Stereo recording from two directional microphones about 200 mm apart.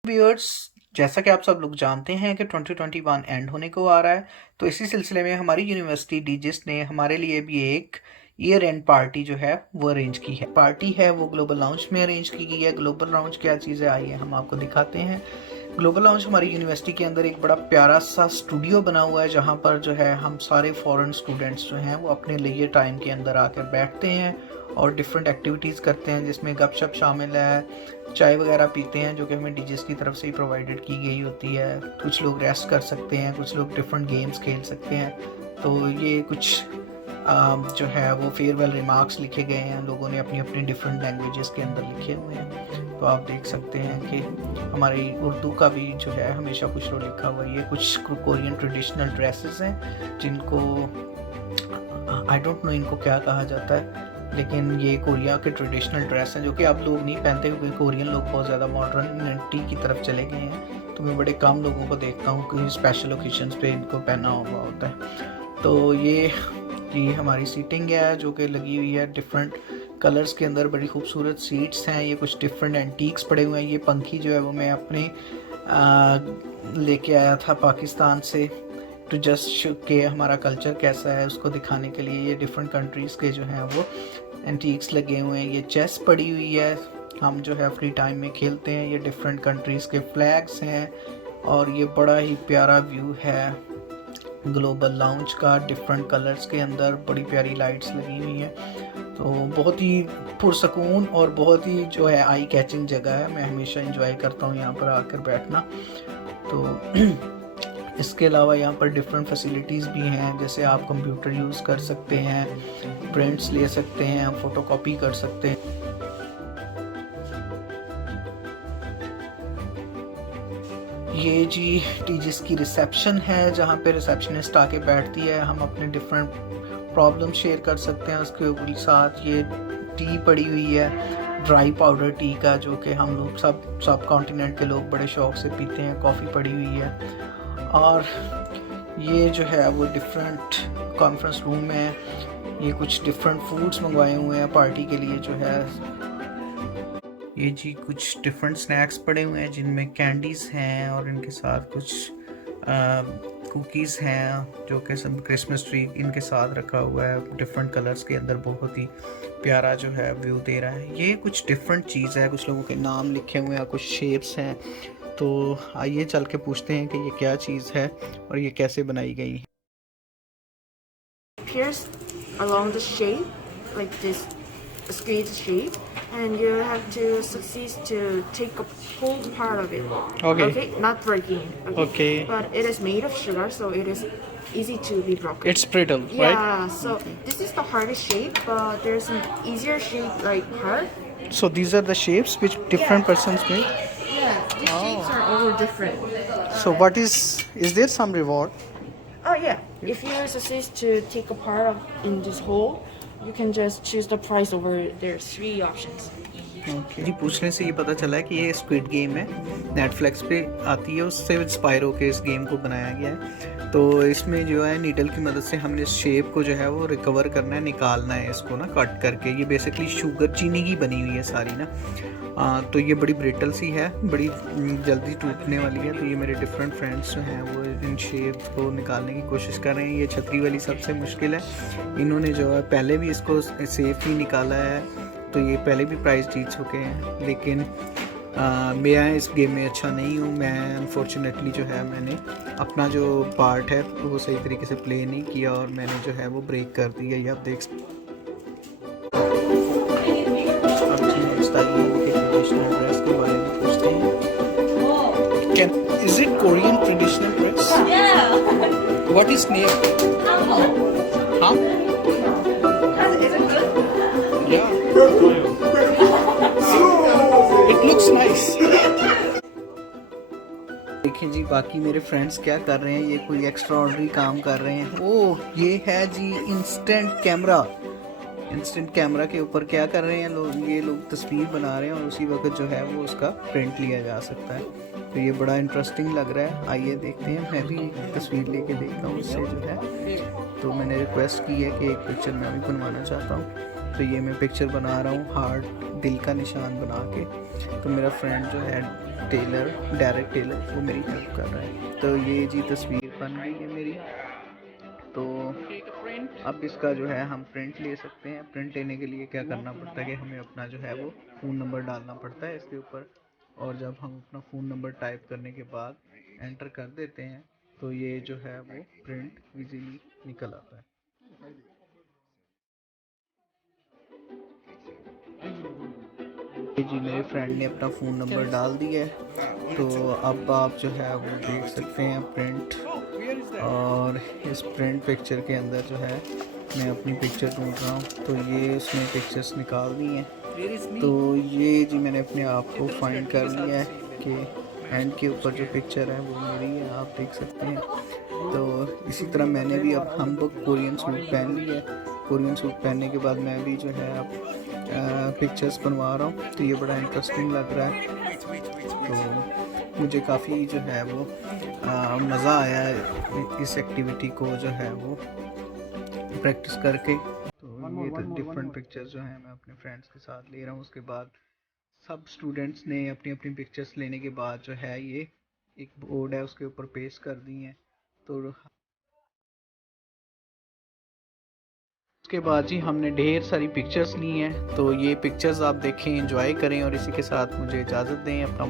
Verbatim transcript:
Viewers, जैसा कि आप सब लोग जानते हैं कि ट्वेंटी ट्वेंटी वन एंड होने को आ रहा है, तो इसी सिलसिले में हमारी यूनिवर्सिटी डीजिस्ट ने हमारे लिए भी एक ईयर एंड पार्टी जो है वो अरेंज की है। पार्टी है वो ग्लोबल लाउंज में अरेंज की गई है। ग्लोबल लाउंज क्या चीज़ है, आइए हम आपको दिखाते हैं। ग्लोबल लाउंज हमारी यूनिवर्सिटी के अंदर एक बड़ा प्यारा सा स्टूडियो बना हुआ है, जहाँ पर जो है हम सारे फॉरेन स्टूडेंट्स जो हैं वो अपने लिए टाइम के अंदर आकर बैठते हैं और डिफरेंट एक्टिविटीज़ करते हैं, जिसमें गपशप शामिल है, चाय वगैरह पीते हैं जो कि हमें डीजिस्ट की तरफ से ही प्रोवाइडेड की गई होती है। कुछ लोग रेस्ट कर सकते हैं, कुछ लोग डिफरेंट गेम्स खेल सकते हैं। तो ये कुछ आ, जो है वो फेयरवेल रिमार्क्स लिखे गए हैं, लोगों ने अपनी अपनी डिफरेंट लैंग्वेजेस के अंदर लिखे हुए हैं। तो आप देख सकते हैं कि हमारी उर्दू का भी जो है हमेशा कुछ तो लिखा हुआ है। ये कुछ कोरियन ट्रेडिशनल ड्रेसेस हैं जिनको आई डोंट नो इनको क्या कहा जाता है, लेकिन ये कोरिया के ट्रेडिशनल ड्रेस हैं जो कि अब लोग नहीं पहनते, क्योंकि कोरियन लोग बहुत ज़्यादा मॉडर्निटी की तरफ चले गए हैं। तो मैं बड़े कम लोगों को देखता हूँ कि स्पेशल ओकेजन्स पे इनको पहना हुआ होता है। तो ये ये हमारी सीटिंग है जो कि लगी हुई है डिफरेंट कलर्स के अंदर, बड़ी खूबसूरत सीट्स हैं। ये कुछ डिफरेंट एंटीक्स पड़े हुए हैं। ये पंखी जो है वो मैं अपने लेके आया था पाकिस्तान से, टू जस्ट के हमारा कल्चर कैसा है उसको दिखाने के लिए। ये डिफरेंट कंट्रीज़ के जो हैं वो एंटीक्स लगे हुए हैं। ये चेस पड़ी हुई है, हम जो है फ्री टाइम में खेलते हैं। ये डिफरेंट कंट्रीज़ के फ्लैग्स हैं और ये बड़ा ही प्यारा व्यू है ग्लोबल लाउंज का, डिफरेंट कलर्स के अंदर बड़ी प्यारी लाइट्स लगी हुई हैं। तो बहुत ही पुरसकून और बहुत ही जो है आई कैचिंग जगह है। मैं हमेशा एंजॉय करता हूँ यहाँ पर आकर बैठना। तो इसके अलावा यहाँ पर डिफरेंट फैसिलिटीज़ भी हैं, जैसे आप कंप्यूटर यूज़ कर सकते हैं, प्रिंट्स ले सकते हैं, फ़ोटोकॉपी कर सकते हैं। ये जी डीजिस्ट की रिसेप्शन है, जहाँ पे रिसेप्शनिस्ट आके बैठती है। हम अपने डिफरेंट प्रॉब्लम शेयर कर सकते हैं उसके साथ। ये टी पड़ी हुई है, ड्राई पाउडर टी का, जो कि हम लोग सब सब कॉन्टिनेंट के लोग बड़े शौक से पीते हैं। कॉफ़ी पड़ी हुई है और ये जो है वो डिफरेंट कॉन्फ्रेंस रूम में ये कुछ डिफरेंट फूड्स मंगवाए हुए हैं पार्टी के लिए जो है। ये जी कुछ डिफरेंट स्नैक्स पड़े हुए हैं जिनमें कैंडीज़ हैं और इनके साथ कुछ कुकीज़ हैं जो कि सब क्रिसमस ट्री इनके साथ रखा हुआ है। डिफरेंट कलर्स के अंदर बहुत ही प्यारा जो है व्यू दे रहा है। ये कुछ डिफरेंट चीज़ है, कुछ लोगों के नाम लिखे हुए हैं, कुछ शेप्स हैं। तो आइए चल के पूछते हैं कि ये क्या चीज़ है और ये कैसे बनाई गई है। Pierce along the shape like this square shape, and you have to succeed to take a whole part of it. Okay. Okay, not breaking. Okay. okay. But it is made of sugar, so it is easy to be broken. It's brittle, yeah, right? Yeah. So okay. This is the hardest shape, but there's an easier shape like hard. So these are the shapes which different yeah. persons make. Yeah, these oh. shapes are all different. So what is is there some reward? Oh yeah. If you succeed to take a part of in this hole, you can just choose the price over. There's three options. okay. जी पूछने से ये पता चला है कि ये squid game है, Netflix पे आती है, उससे इंस्पायर होकर इस गेम को बनाया गया है। तो इसमें जो है नीडल की मदद से हमने इस शेप को जो है वो रिकवर करना है, निकालना है इसको ना कट करके। ये बेसिकली शुगर चीनी की बनी हुई है सारी ना, आ, तो ये बड़ी ब्रिटल सी है, बड़ी जल्दी टूटने वाली है। तो ये मेरे डिफरेंट फ्रेंड्स जो हैं वो इन शेप को निकालने की कोशिश कर रहे हैं। ये छतरी वाली सबसे मुश्किल है, इन्होंने जो है पहले भी इसको सेफली निकाला है, तो ये पहले भी प्राइज़ जीत चुके हैं। लेकिन आ, मैं इस गेम में अच्छा नहीं हूँ, मैं अनफॉर्चुनेटली जो है मैंने अपना जो पार्ट है वो सही तरीके से प्ले नहीं किया और मैंने जो है वो ब्रेक कर दिया। ये आप देख ड्रेस के बारे में पूछते हैं। Can, is it Korean traditional dress? Yeah. What is name? Huh? Is it good? Yeah. It looks nice. देखिए जी बाकी मेरे फ्रेंड्स क्या कर रहे हैं, ये कोई एक्स्ट्रा ऑर्डिनरी काम कर रहे हैं। ओह ये है जी इंस्टेंट कैमरा। इंस्टेंट कैमरा के ऊपर क्या कर रहे हैं लोग, ये लोग तस्वीर बना रहे हैं और उसी वक्त जो है वो उसका प्रिंट लिया जा सकता है। तो ये बड़ा इंटरेस्टिंग लग रहा है, आइए देखते हैं। मैं भी तस्वीर लेके देखता हूँ उससे जो है। तो मैंने रिक्वेस्ट की है कि एक पिक्चर मैं भी बनवाना चाहता हूँ। तो ये मैं पिक्चर बना रहा हूँ हार्ट, दिल का निशान बना के। तो मेरा फ्रेंड जो है टेलर, डायरेक्ट टेलर, वो मेरी हेल्प कर रहा है। तो ये जी तस्वीर बन गई है मेरी। तो अब इसका जो है हम प्रिंट ले सकते हैं। प्रिंट लेने के लिए क्या करना पड़ता है कि हमें अपना जो है वो फ़ोन नंबर डालना पड़ता है इसके ऊपर, और जब हम अपना फ़ोन नंबर टाइप करने के बाद एंटर कर देते हैं तो ये जो है वो प्रिंट इजीली निकल आता है। जी मेरे फ्रेंड ने अपना फ़ोन नंबर डाल दिया है, तो अब आप जो है वो देख सकते हैं प्रिंट। और इस प्रिंट पिक्चर के अंदर जो है मैं अपनी पिक्चर ढूंढ रहा हूँ, तो ये उसने पिक्चर्स निकाल दी हैं। तो ये जी मैंने अपने आप को फाइंड कर लिया है कि एंड के ऊपर जो पिक्चर है वो मेरी है, आप देख सकते हैं। तो इसी तरह मैंने भी अब हम लोग कोरियन सूट पहन लिया है। कोरियन सूट पहनने के बाद मैं भी जो है अब पिक्चर्स बनवा रहा हूँ। तो ये बड़ा इंटरेस्टिंग लग रहा है। तो मुझे काफ़ी जो है वो मज़ा आया इस एक्टिविटी को जो है वो प्रैक्टिस करके। तो ये तो डिफरेंट पिक्चर्स जो हैं मैं अपने फ्रेंड्स के साथ ले रहा हूँ। उसके बाद सब स्टूडेंट्स ने अपनी अपनी पिक्चर्स लेने के बाद जो है ये एक बोर्ड है उसके ऊपर पेस्ट कर दी हैं। तो उसके बाद जी हमने ढेर सारी पिक्चर्स ली हैं। तो ये पिक्चर्स आप देखें, एंजॉय करें और इसी के साथ मुझे इजाज़त दें। अपना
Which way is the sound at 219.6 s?
5° right (ahead or behind).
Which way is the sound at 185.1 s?
10° left (ahead or behind).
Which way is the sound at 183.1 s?
15° left (ahead or behind).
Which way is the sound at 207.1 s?
10° right (ahead or behind).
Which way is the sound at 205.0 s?
60° left (ahead or behind).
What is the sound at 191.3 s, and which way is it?
Speech, 10° left (ahead or behind).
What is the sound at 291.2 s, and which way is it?
A man's voice, 15° right (ahead or behind).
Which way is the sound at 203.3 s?
25° left (ahead or behind).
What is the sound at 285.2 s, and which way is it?
A man's voice, 15° right (ahead or behind).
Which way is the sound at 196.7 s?
20° left (ahead or behind).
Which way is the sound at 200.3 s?
25° left (ahead or behind).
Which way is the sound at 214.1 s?
10° right (ahead or behind).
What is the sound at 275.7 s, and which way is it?
A man's voice, 15° right (ahead or behind).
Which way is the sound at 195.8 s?
15° right (ahead or behind).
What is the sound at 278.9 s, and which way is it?
A man's voice, 15° right (ahead or behind).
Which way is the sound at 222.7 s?
10° right (ahead or behind).